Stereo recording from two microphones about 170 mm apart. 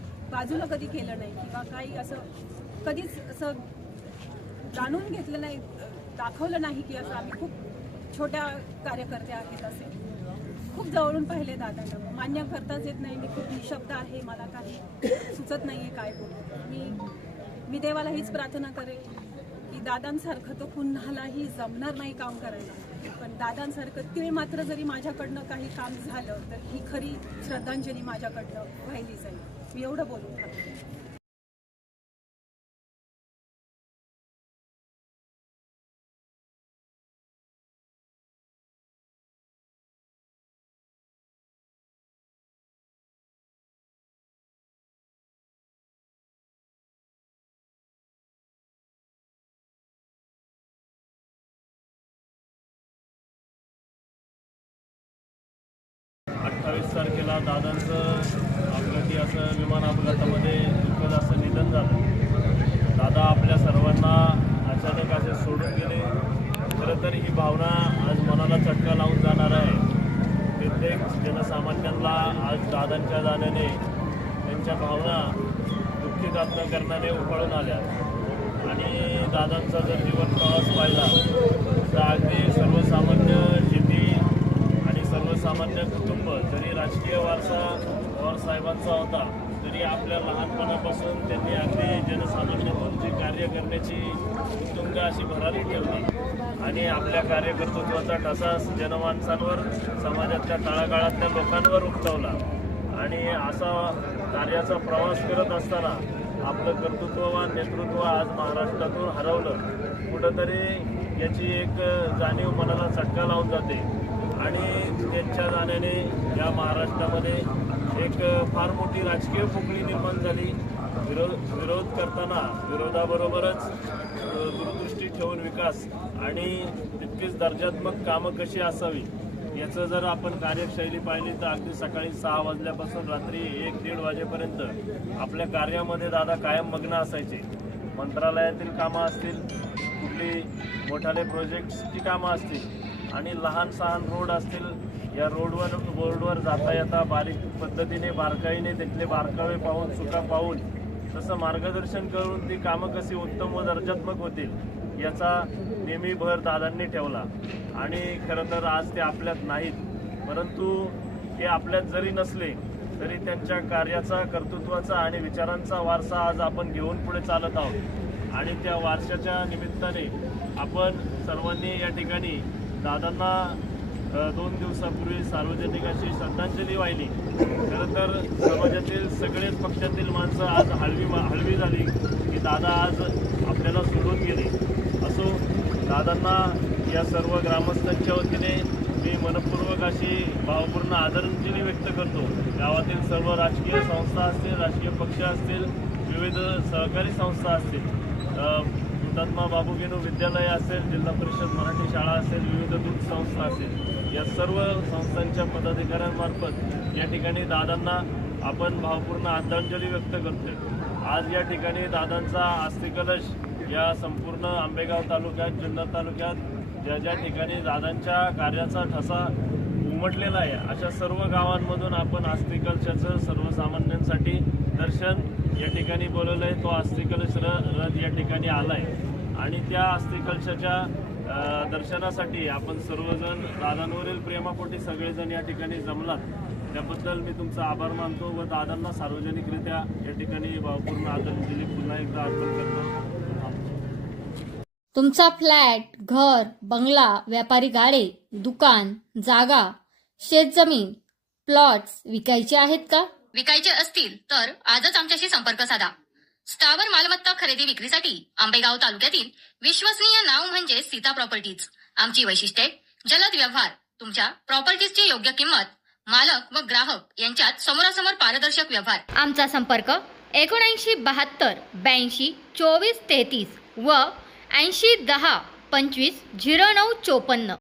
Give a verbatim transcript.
बाजूला कधी केलं नाही किंवा काही असं कधीच असं जाणून घेतलं नाही, दाखवलं नाही की असं आम्ही खूप छोट्या कार्यकर्त्या आहेत असे. खूप जवळून पाहिले दादांना, मान्य करताच येत नाही, मी खूप निशब्द आहे, मला काही सुचत नाही आहे काय बोलू. मी मी देवाला हीच प्रार्थना करेन की दादांसारखं तो कुणालाही जमणार नाही काम करायला, पण दादांसारखं ते मात्र जरी माझ्याकडनं काही काम झालं तर ही खरी श्रद्धांजली माझ्याकडनं वाहिली जाईल. मी एवढं बोलून टाकते. अठ्ठावीस तारखेला दादांचं अपघाती असं विमान अपघातामध्ये दुःखद असं निधन झालं. दादा आपल्या सर्वांना अचानक असे सोडून गेले. खरं तर ही भावना आज मनाला चटका लावून जाणार आहे. प्रत्येक जनसामान्यांना आज दादांच्या जाण्याने त्यांच्या भावना दुःखितात्म करण्याने उफाळून आल्या. आणि दादांचा जर जीवन प्रवास पाहिला तर अगदी सर्वसामान्य शेती आणि सर्वसामान्य कुटुंब जरी राजकीय वारसा पवारसाहेबांचा होता तरी आपल्या लहानपणापासून त्यांनी अगदी जनसामान्य म्हणून जी कार्य करण्याची उत्तुंग अशी भरारी ठेवली आणि आपल्या कार्यकर्तृत्वाचा ठसा जनमानसांवर समाजातल्या तळागाळातल्या लोकांवर उमटवला. आणि असा कार्याचा प्रवास करत असताना आपलं कर्तृत्ववान नेतृत्व आज महाराष्ट्रातून हरवलं कुठंतरी याची एक जाणीव मनाला चटका लावून जाते. आणि त्यांच्या जाण्याने या महाराष्ट्रामध्ये एक फार मोठी राजकीय पोकळी निर्माण झाली. विरोध विरोध करताना विरोधाबरोबरच दूरदृष्टी ठेवून विकास आणि तितकीच दर्जात्मक कामं कशी असावी याचं जर आपण कार्यशैली पाहिली तर अगदी सकाळी सहा वाजल्यापासून रात्री एक दीड वाजेपर्यंत आपल्या कार्यामध्ये दादा कायम मग्न असायचे. मंत्रालयातील कामं असतील, कुठली मोठाले प्रोजेक्ट्सची कामं असतील आणि लहान सहान रोड असतील, या रोडवर बोर्डवर जाता येता बारीक पद्धतीने बारकाईने तिथले बारकावे पाहून चुका पाहून तसं मार्गदर्शन करून ती कामं कशी उत्तम व दर्जात्मक होतील याचा नेहमी भर दादांनी ठेवला. आणि खरं तर आज ते आपल्यात नाहीत, परंतु ते आपल्यात जरी नसले तरी त्यांच्या कार्याचा कर्तृत्वाचा आणि विचारांचा वारसा आज आपण घेऊन पुढे चालत आहोत. आणि त्या वारशाच्या निमित्ताने आपण सर्वांनी या ठिकाणी दादांना दोन दिवसापूर्वी सार्वजनिक अशी श्रद्धांजली वाहिली. खरं तर समाजातील सगळेच पक्षातील माणसं आज हळवी हळवी झाली की दादा आज आपल्याला सोडून गेले. असो, दादांना या सर्व ग्रामस्थांच्या वतीने मी मनपूर्वक अशी भावपूर्ण आदरांजली व्यक्त करतो. गावातील सर्व राजकीय संस्था असतील, राजकीय पक्ष असतील, विविध सहकारी संस्था असतील, हुतात्मा बाबू गेनू विद्यालय असेल, जिल्हा परिषद मराठी शाळा असेल, विविध दूध संस्था असेल, या सर्व संस्थांच्या पदाधिकाऱ्यांमार्फत या ठिकाणी दादांना आपण भावपूर्ण आदरांजली व्यक्त करतोय. आज या ठिकाणी दादांचा अस्थिकलश या संपूर्ण आंबेगाव तालुक्यात, जुन्नर तालुक्यात ज्या ज्या ठिकाणी दादांच्या कार्याचा ठसा उमटलेला आहे अशा सर्व गावांमधून आपण अस्थिकलशाचं सर्वसामान्यांसाठी दर्शन या ठिकाणी बोलवलं आहे. तो अस्थिकलश रथ या ठिकाणी आला आहे आणि त्या अस्थिकलशाच्या दर्शनासाठी आपण सर्वजण दादांवरील प्रेमापोटी सगळेजण या ठिकाणी जमलात. त्याबद्दल मी तुमचा आभार मानतो व दादांना सार्वजनिकरित्या या ठिकाणी भावपूर्ण आदरांजली पुन्हा एकदा अर्पण करतो. तुमचा फ्लॅट, घर, बंगला, व्यापारी गाडे, दुकान, जागा, शेतजमीन, प्लॉट्स विकायचे आहेत का? विकायचे असतील तर आजच आमच्याशी संपर्क साधा. स्थावर मालमत्ता खरेदी विक्रीसाठी आंबेगाव तालुक्यातील विश्वसनीय नाव म्हणजे सीता प्रॉपर्टीज. आमची वैशिष्ट्ये: जलद व्यवहार, तुमच्या प्रॉपर्टीजची योग्य किंमत, मालक व ग्राहक यांच्यात समोरासमोर पारदर्शक व्यवहार. आमचा संपर्क एकोणऐंशी बहात्तर ब्याऐंशी चोवीस तेहतीस व ऐंशी दहा पंचवीस झिरो नऊ चोपन्न.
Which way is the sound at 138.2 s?
20° left (ahead or behind).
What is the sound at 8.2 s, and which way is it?
Speech, 5° left (ahead or behind).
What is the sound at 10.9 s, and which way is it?
A woman's voice, 5° left (ahead or behind).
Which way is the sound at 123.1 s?
15° left (ahead or behind).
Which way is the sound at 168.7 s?
20° left (ahead or behind).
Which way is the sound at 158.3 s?
15° left (ahead or behind).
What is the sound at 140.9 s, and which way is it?
Speech, 25° left (ahead or behind).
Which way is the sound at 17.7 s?
5° left (ahead or behind).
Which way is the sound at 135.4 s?
15° left (ahead or behind).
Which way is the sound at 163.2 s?
20° left (ahead or behind).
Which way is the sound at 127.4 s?
20° left (ahead or behind).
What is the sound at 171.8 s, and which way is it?
Speech, 15° left (ahead or behind).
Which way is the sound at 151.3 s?
15° left (ahead or behind).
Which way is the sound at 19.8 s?
5° left (ahead or behind).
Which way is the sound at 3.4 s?
5° left (ahead or behind).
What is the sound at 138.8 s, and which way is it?
Music, 20° left (ahead or behind).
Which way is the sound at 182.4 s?
15° left (ahead or behind).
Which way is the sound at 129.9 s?
20° left (ahead or behind).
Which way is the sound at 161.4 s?
20° left (ahead or behind).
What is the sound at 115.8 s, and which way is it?
Speech, 15° left (ahead or behind).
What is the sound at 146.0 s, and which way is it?
Speech, 20° left (ahead or behind).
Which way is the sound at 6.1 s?
5° left (ahead or behind).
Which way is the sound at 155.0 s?
15° left (ahead or behind).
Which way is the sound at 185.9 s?
15° left (ahead or behind).